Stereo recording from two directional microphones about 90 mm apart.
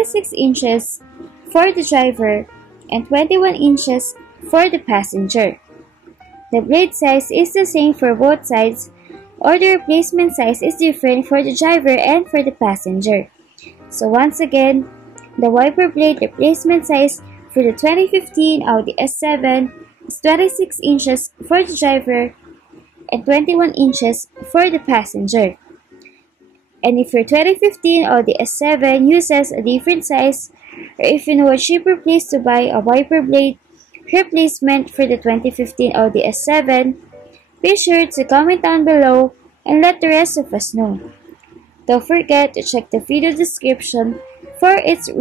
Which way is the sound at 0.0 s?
25° right (ahead or behind).